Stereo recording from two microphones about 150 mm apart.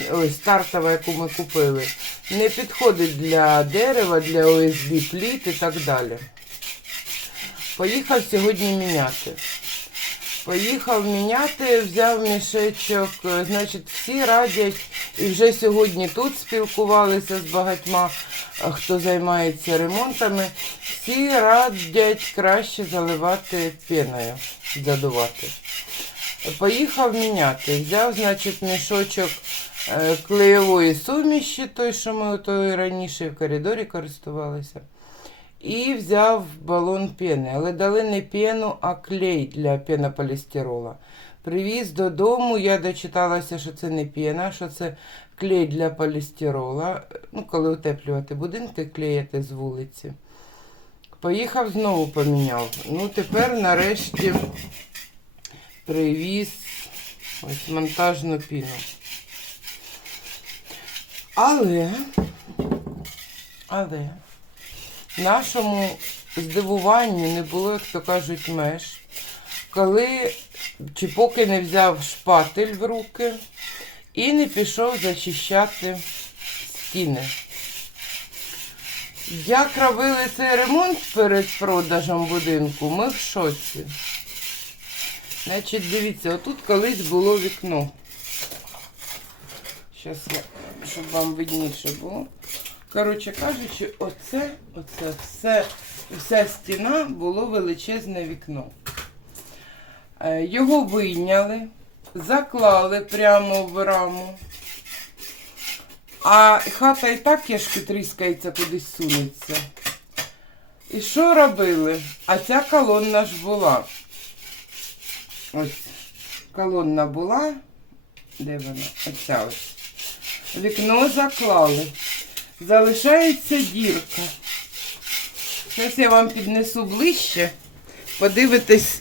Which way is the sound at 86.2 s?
40° left (ahead or behind).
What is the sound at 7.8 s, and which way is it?
Speech, 30° left (ahead or behind).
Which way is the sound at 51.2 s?
35° left (ahead or behind).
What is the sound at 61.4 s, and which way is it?
Speech, 35° left (ahead or behind).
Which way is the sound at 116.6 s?
50° left (ahead or behind).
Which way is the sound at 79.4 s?
30° left (ahead or behind).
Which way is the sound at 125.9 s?
55° left (ahead or behind).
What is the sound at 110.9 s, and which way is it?
Speech, 35° left (ahead or behind).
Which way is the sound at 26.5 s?
35° left (ahead or behind).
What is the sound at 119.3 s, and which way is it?
Speech, 50° left (ahead or behind).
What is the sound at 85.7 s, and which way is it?
Speech, 40° left (ahead or behind).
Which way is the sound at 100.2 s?
40° left (ahead or behind).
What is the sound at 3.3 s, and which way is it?
Speech, 35° left (ahead or behind).